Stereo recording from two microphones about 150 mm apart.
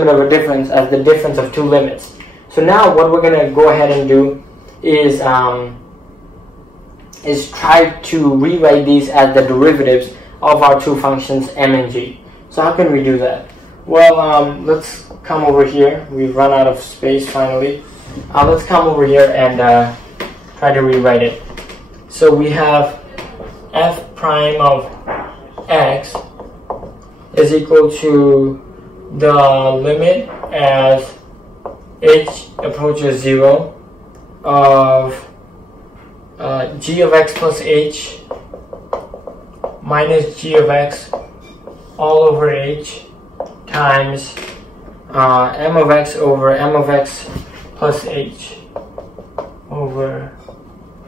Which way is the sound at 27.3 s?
5° left (ahead or behind).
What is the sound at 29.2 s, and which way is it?
Speech, centre (ahead or behind).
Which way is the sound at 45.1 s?
10° right (ahead or behind).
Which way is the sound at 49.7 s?
5° left (ahead or behind).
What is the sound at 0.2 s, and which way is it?
A man's voice, 20° left (ahead or behind).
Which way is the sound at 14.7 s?
5° left (ahead or behind).